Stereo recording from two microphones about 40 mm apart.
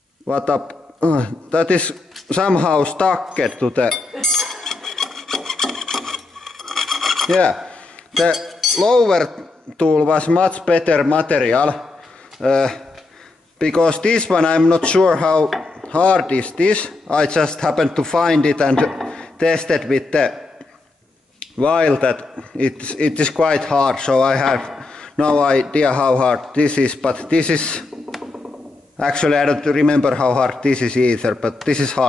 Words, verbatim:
What up? Uh, that is somehow stuck to the... Yeah, the lower tool was much better material. Uh, because this one I'm not sure how hard is this. I just happened to find it and tested with the while that it, it is quite hard, so I have no idea how hard this is, but this is actually I don't remember how hard this is either, but this is hard.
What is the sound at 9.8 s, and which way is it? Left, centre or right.
A man's voice, left.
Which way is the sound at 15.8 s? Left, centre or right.
Left.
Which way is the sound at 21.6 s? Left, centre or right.
Left.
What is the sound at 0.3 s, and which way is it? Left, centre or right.
A man's voice, left.